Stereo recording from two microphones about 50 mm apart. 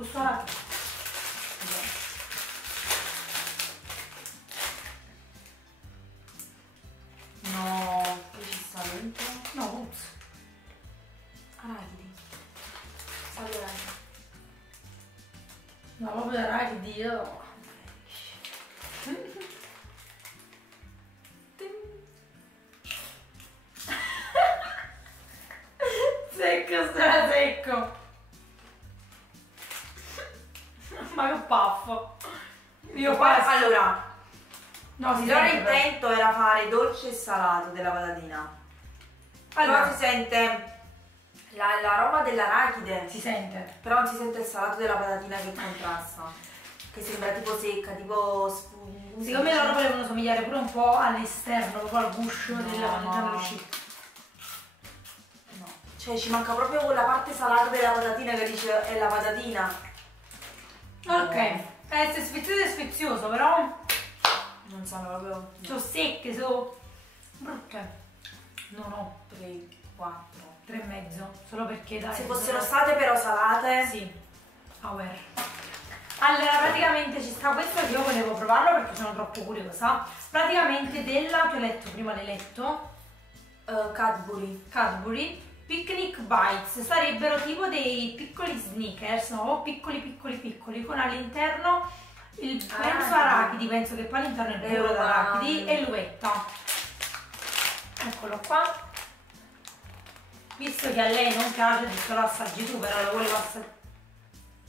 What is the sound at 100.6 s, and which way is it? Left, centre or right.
Speech, centre.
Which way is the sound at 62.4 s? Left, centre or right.
Left.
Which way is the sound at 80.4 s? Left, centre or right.
Centre.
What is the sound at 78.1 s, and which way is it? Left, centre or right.
A woman's voice, centre.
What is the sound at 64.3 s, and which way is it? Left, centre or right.
Clapping, centre.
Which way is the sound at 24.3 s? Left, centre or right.
Left.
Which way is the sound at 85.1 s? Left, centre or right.
Centre.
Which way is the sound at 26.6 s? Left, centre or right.
Centre.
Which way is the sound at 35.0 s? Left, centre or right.
Centre.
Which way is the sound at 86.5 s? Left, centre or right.
Centre.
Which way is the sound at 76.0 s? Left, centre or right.
Left.